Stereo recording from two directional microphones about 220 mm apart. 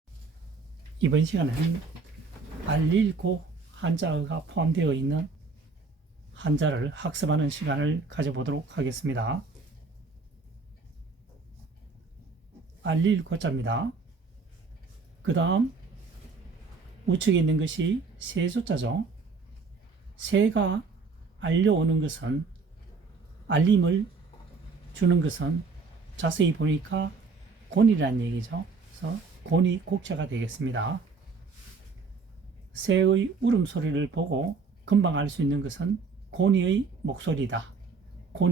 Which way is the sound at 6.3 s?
55° right (ahead or behind).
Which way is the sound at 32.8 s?
55° right (ahead or behind).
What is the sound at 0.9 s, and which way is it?
Speech, 55° right (ahead or behind).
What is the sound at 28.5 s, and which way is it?
Speech, 55° right (ahead or behind).